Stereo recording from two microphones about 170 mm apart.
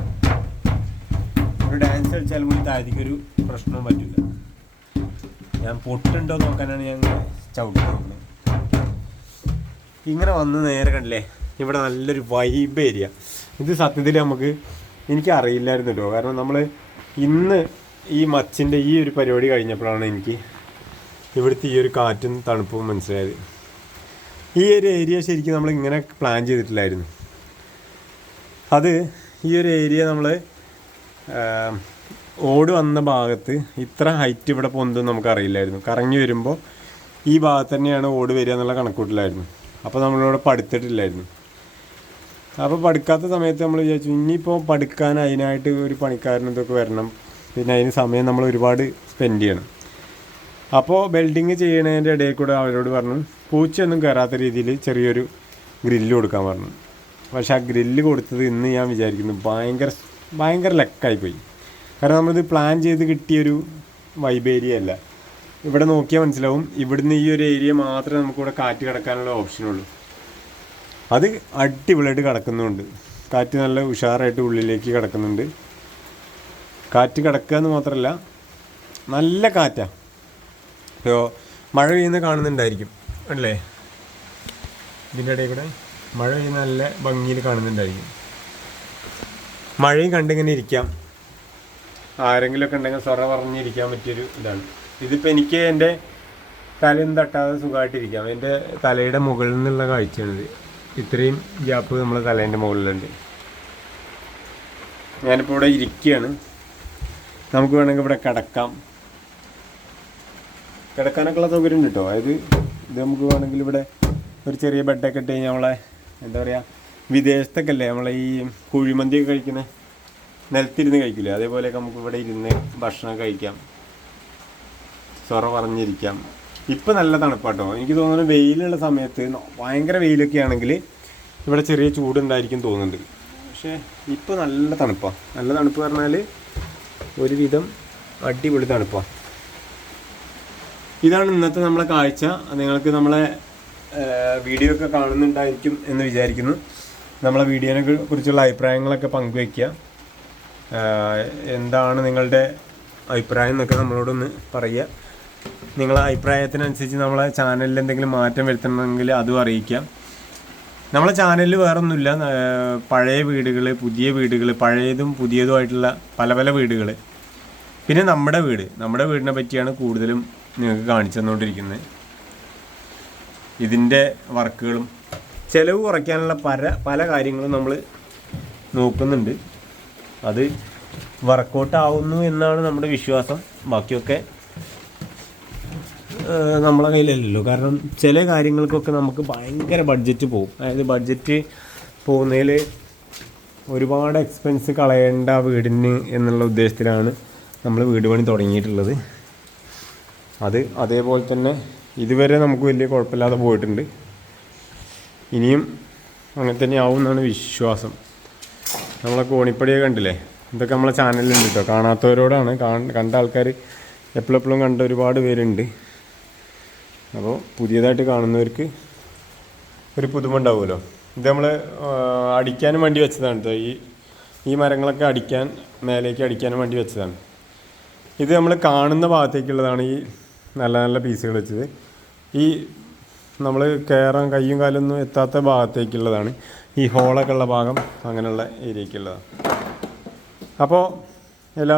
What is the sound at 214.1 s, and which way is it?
Speech, 10° left (ahead or behind).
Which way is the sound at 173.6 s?
10° right (ahead or behind).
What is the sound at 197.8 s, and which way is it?
Speech, 10° left (ahead or behind).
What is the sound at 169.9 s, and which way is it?
Speech, 15° right (ahead or behind).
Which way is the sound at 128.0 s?
15° left (ahead or behind).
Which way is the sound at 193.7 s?
10° left (ahead or behind).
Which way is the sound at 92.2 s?
Centre (ahead or behind).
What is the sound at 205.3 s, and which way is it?
Speech, centre (ahead or behind).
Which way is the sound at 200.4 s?
15° left (ahead or behind).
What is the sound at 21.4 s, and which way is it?
A man's voice, 5° left (ahead or behind).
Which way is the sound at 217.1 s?
Centre (ahead or behind).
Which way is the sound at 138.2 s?
5° left (ahead or behind).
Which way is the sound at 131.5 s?
15° left (ahead or behind).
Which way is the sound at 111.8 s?
20° left (ahead or behind).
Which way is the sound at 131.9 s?
5° left (ahead or behind).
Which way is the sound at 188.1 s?
20° left (ahead or behind).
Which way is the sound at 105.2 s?
5° left (ahead or behind).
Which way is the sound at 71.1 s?
10° left (ahead or behind).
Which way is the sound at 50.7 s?
5° left (ahead or behind).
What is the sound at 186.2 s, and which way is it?
Speech, 15° left (ahead or behind).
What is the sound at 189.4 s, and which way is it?
Speech, 50° left (ahead or behind).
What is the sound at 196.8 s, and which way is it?
Speech, 25° left (ahead or behind).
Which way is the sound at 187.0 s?
45° left (ahead or behind).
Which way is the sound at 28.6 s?
15° left (ahead or behind).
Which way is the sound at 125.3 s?
10° right (ahead or behind).